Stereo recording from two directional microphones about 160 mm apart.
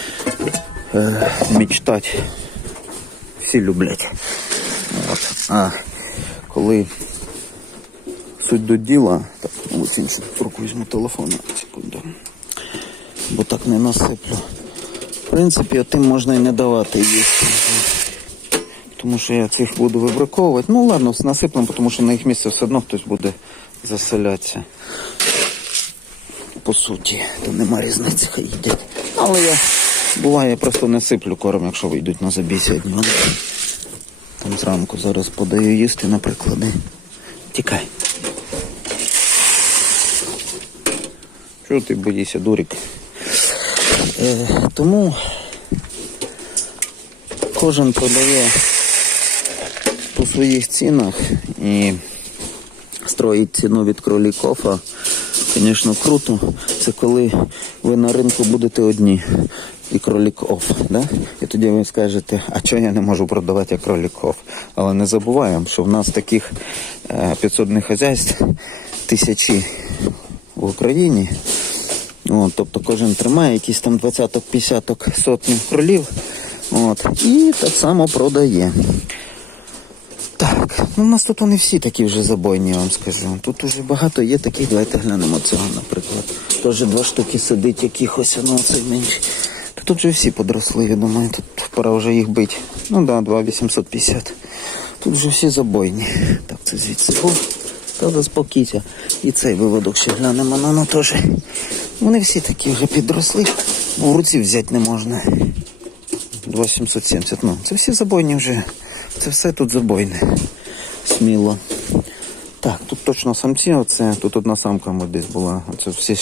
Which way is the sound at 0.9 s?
25° right (ahead or behind).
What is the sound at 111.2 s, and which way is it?
Speech, 50° left (ahead or behind).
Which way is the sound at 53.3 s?
25° left (ahead or behind).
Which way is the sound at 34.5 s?
20° left (ahead or behind).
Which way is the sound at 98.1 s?
35° left (ahead or behind).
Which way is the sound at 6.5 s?
Centre (ahead or behind).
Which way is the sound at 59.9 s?
30° left (ahead or behind).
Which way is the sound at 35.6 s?
15° left (ahead or behind).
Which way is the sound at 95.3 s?
35° left (ahead or behind).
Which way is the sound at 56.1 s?
35° left (ahead or behind).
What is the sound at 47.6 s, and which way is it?
Speech, 35° left (ahead or behind).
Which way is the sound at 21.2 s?
10° left (ahead or behind).